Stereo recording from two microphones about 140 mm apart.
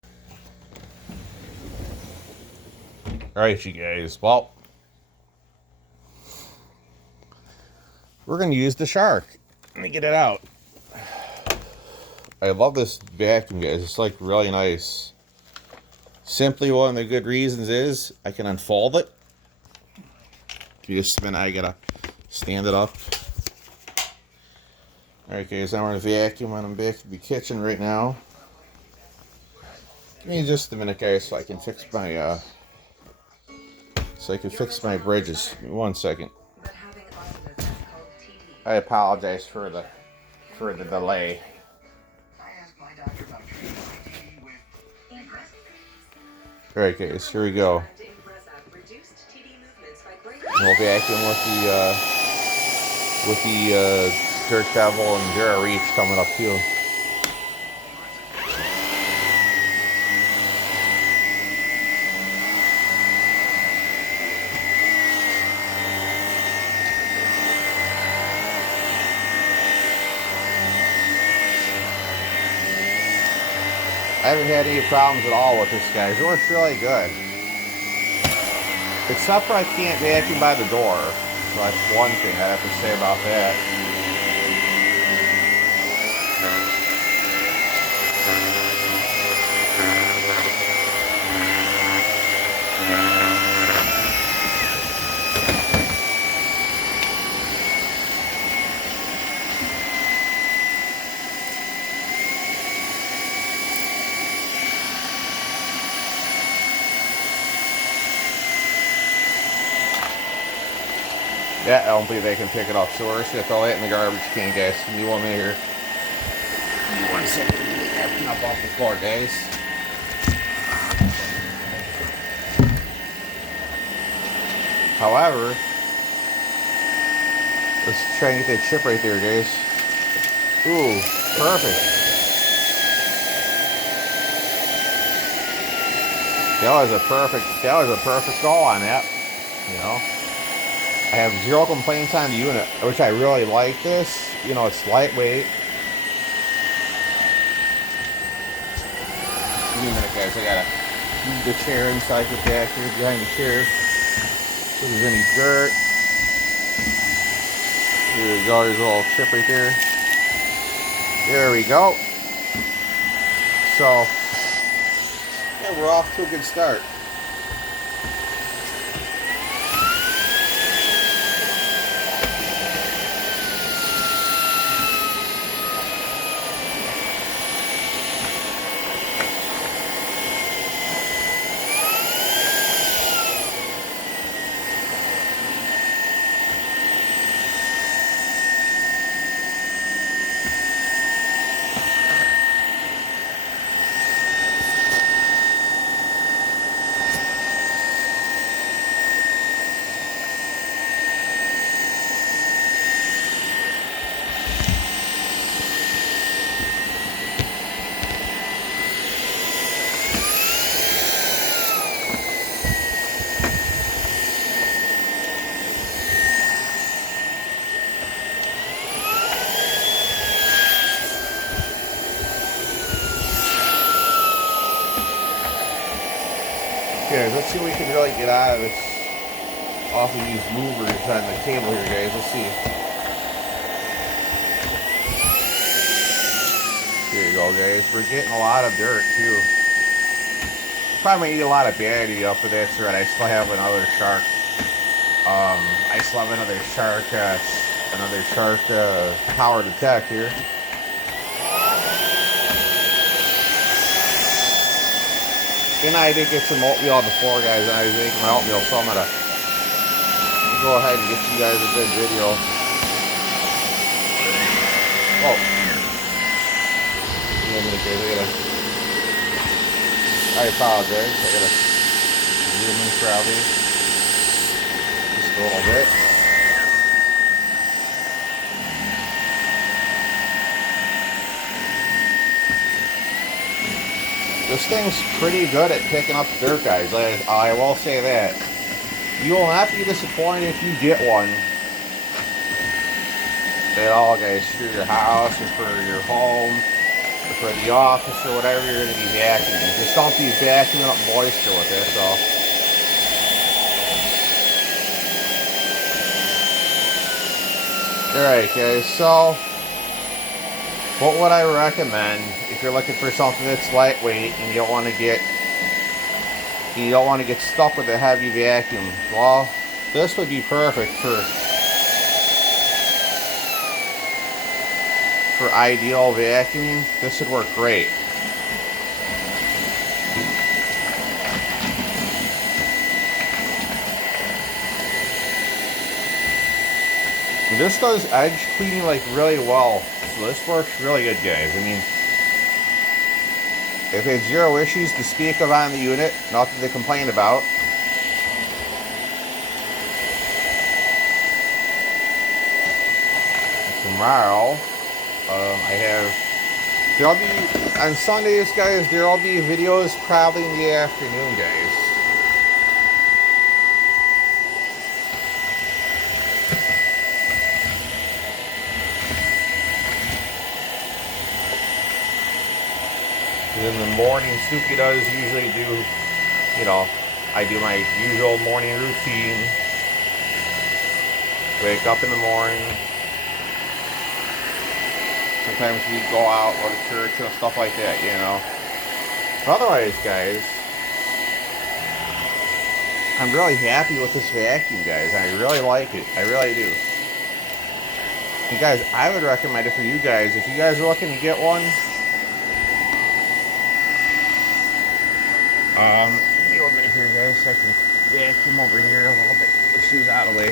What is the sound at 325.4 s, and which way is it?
Speech, centre (ahead or behind).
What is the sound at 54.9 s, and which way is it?
Speech, 15° right (ahead or behind).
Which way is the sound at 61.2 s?
60° right (ahead or behind).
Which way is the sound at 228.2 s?
20° right (ahead or behind).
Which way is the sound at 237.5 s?
50° right (ahead or behind).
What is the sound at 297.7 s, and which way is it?
Speech, 15° right (ahead or behind).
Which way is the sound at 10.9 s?
30° right (ahead or behind).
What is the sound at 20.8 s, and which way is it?
Speech, 70° right (ahead or behind).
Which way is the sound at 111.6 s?
10° right (ahead or behind).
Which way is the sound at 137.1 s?
15° right (ahead or behind).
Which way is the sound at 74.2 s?
10° right (ahead or behind).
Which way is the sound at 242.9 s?
15° right (ahead or behind).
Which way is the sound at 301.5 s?
15° right (ahead or behind).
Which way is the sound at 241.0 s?
15° right (ahead or behind).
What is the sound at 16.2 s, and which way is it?
Speech, 40° right (ahead or behind).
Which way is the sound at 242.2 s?
30° right (ahead or behind).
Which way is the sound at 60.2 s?
40° right (ahead or behind).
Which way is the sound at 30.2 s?
35° right (ahead or behind).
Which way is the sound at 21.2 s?
60° right (ahead or behind).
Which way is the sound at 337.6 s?
10° right (ahead or behind).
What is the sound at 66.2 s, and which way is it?
Vacuum cleaner, 20° right (ahead or behind).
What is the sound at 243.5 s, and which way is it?
Speech, 35° right (ahead or behind).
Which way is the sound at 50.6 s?
40° right (ahead or behind).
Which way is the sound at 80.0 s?
20° right (ahead or behind).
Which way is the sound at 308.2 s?
5° right (ahead or behind).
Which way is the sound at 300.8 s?
25° right (ahead or behind).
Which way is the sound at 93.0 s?
25° right (ahead or behind).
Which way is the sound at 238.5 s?
15° right (ahead or behind).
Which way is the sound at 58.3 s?
25° right (ahead or behind).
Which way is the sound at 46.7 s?
25° right (ahead or behind).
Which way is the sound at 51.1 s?
45° right (ahead or behind).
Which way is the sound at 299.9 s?
15° right (ahead or behind).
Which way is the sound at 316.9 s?
10° right (ahead or behind).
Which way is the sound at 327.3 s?
5° right (ahead or behind).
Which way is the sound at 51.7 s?
50° right (ahead or behind).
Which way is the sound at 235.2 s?
70° right (ahead or behind).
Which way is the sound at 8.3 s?
25° right (ahead or behind).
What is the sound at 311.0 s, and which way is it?
Speech, 10° right (ahead or behind).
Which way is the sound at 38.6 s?
10° right (ahead or behind).